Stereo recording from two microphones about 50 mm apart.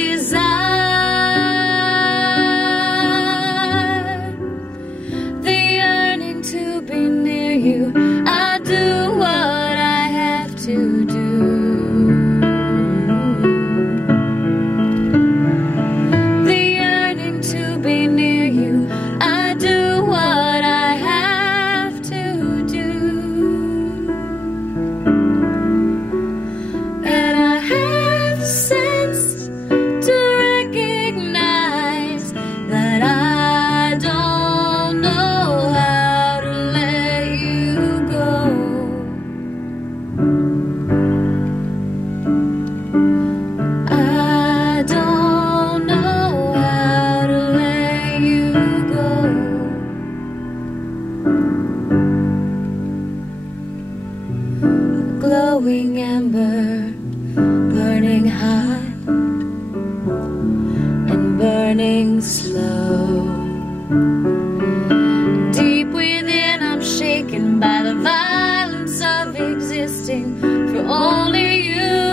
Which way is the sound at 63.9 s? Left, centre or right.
Left.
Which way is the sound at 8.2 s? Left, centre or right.
Centre.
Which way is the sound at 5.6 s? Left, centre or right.
Left.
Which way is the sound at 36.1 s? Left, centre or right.
Left.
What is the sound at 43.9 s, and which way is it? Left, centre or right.
Music, left.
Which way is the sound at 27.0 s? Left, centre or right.
Left.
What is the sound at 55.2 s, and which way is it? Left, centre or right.
Music, left.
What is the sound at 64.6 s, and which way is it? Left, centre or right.
Music, left.